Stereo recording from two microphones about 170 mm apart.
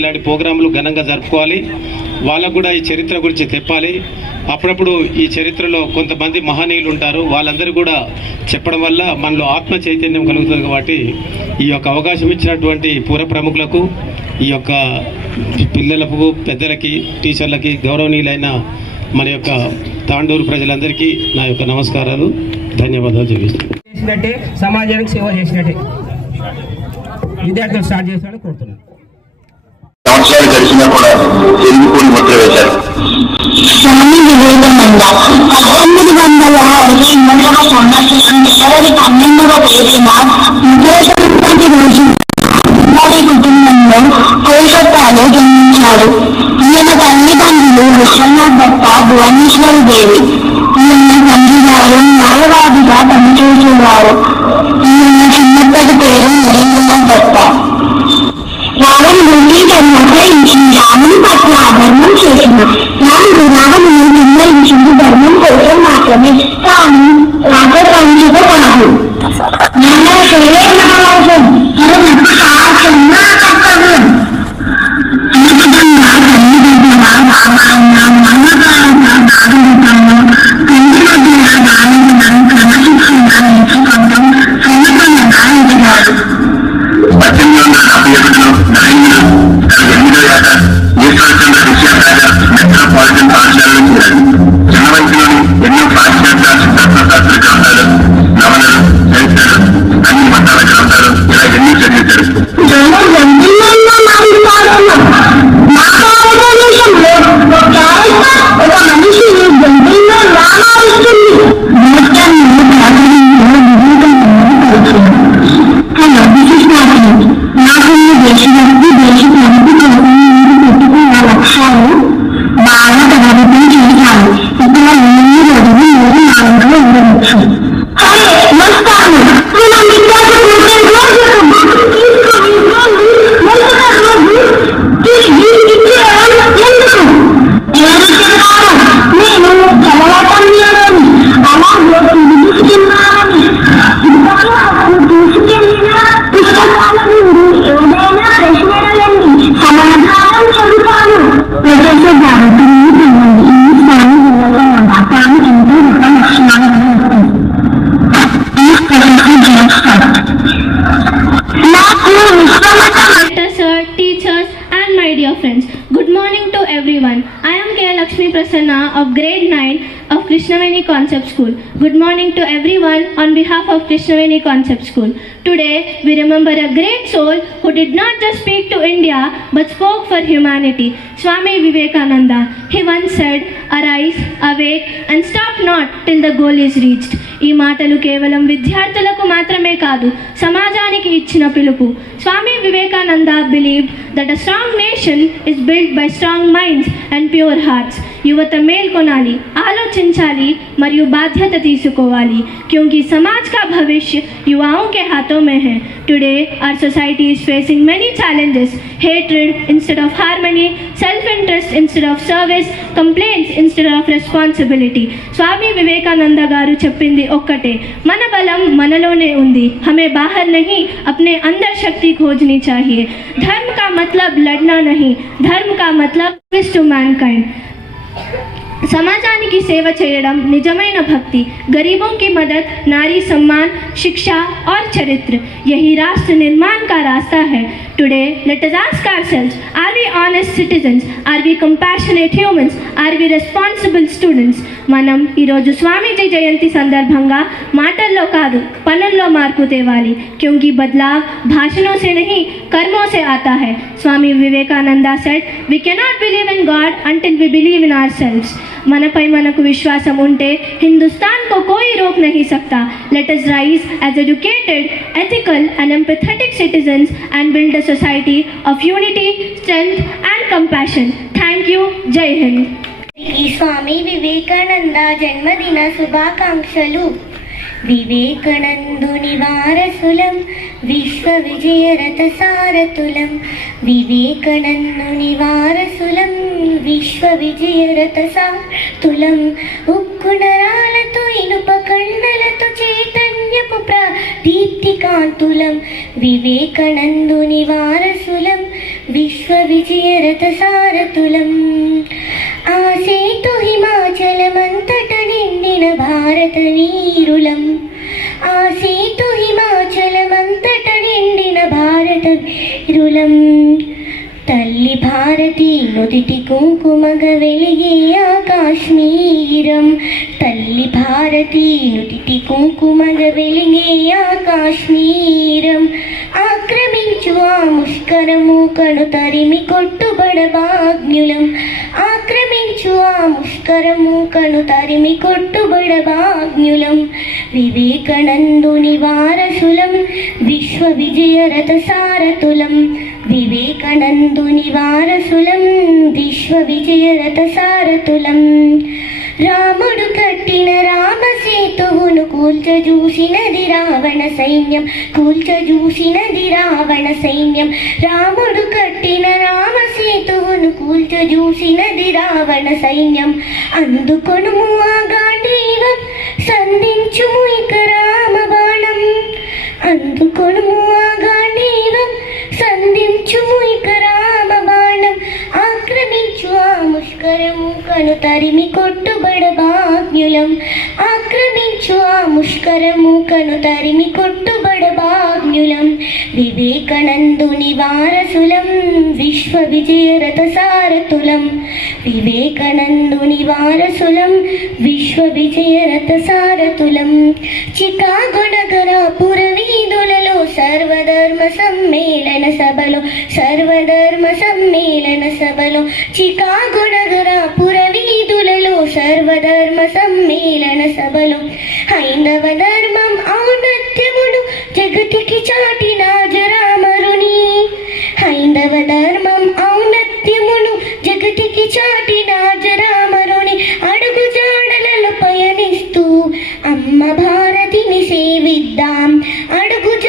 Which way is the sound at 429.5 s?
55° left (ahead or behind).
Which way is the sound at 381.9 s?
40° left (ahead or behind).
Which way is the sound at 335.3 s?
60° left (ahead or behind).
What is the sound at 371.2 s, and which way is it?
Child singing, 60° left (ahead or behind).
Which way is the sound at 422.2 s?
55° left (ahead or behind).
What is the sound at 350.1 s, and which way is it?
Female singing, 70° left (ahead or behind).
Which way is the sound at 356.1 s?
60° left (ahead or behind).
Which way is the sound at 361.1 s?
65° left (ahead or behind).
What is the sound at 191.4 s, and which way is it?
A woman's voice, 10° left (ahead or behind).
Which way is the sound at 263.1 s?
5° left (ahead or behind).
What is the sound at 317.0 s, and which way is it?
Child singing, 60° left (ahead or behind).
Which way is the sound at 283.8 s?
55° left (ahead or behind).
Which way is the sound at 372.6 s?
65° left (ahead or behind).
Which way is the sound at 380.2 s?
65° left (ahead or behind).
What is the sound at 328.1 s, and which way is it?
Child singing, 55° left (ahead or behind).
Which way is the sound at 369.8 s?
55° left (ahead or behind).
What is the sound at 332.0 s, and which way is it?
A woman's voice, 55° left (ahead or behind).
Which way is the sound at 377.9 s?
70° left (ahead or behind).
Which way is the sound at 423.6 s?
55° left (ahead or behind).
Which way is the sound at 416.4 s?
60° left (ahead or behind).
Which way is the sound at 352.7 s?
60° left (ahead or behind).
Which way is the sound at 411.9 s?
55° left (ahead or behind).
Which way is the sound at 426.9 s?
55° left (ahead or behind).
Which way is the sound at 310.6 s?
65° left (ahead or behind).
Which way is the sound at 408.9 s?
55° left (ahead or behind).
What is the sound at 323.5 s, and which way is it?
Child singing, 60° left (ahead or behind).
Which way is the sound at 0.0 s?
45° left (ahead or behind).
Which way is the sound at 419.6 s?
55° left (ahead or behind).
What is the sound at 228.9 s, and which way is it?
A woman's voice, centre (ahead or behind).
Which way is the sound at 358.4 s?
65° left (ahead or behind).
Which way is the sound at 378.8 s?
60° left (ahead or behind).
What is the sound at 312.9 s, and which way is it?
Female singing, 60° left (ahead or behind).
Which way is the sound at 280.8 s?
55° left (ahead or behind).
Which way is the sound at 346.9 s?
65° left (ahead or behind).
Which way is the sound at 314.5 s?
60° left (ahead or behind).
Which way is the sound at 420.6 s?
55° left (ahead or behind).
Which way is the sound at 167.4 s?
10° left (ahead or behind).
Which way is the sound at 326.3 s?
60° left (ahead or behind).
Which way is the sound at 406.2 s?
55° left (ahead or behind).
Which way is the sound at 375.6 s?
65° left (ahead or behind).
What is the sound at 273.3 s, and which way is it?
A woman's voice, 55° left (ahead or behind).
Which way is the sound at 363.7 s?
50° left (ahead or behind).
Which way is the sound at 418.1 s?
55° left (ahead or behind).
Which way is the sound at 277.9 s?
55° left (ahead or behind).